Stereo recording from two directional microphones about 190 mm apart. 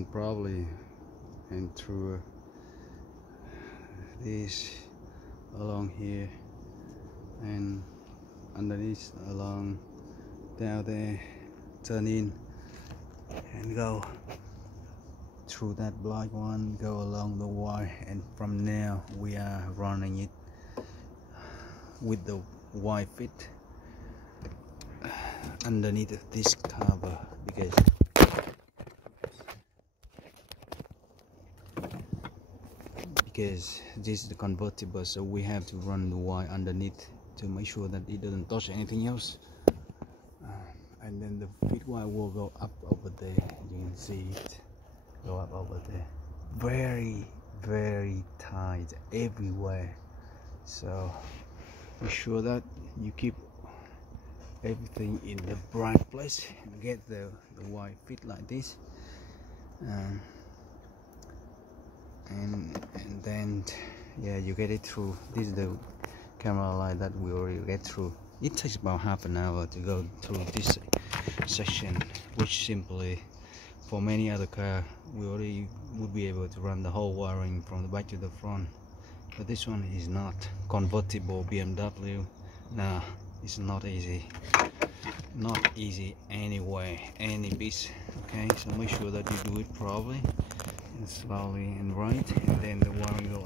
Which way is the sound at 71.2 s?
10° right (ahead or behind).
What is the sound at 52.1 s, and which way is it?
Speech, 5° left (ahead or behind).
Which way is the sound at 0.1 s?
10° left (ahead or behind).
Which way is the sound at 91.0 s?
5° left (ahead or behind).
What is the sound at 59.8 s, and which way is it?
Speech, 15° left (ahead or behind).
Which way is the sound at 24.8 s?
25° left (ahead or behind).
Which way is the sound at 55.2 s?
5° left (ahead or behind).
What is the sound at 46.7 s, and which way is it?
Speech, 10° left (ahead or behind).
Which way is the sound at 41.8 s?
25° left (ahead or behind).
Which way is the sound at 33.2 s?
15° left (ahead or behind).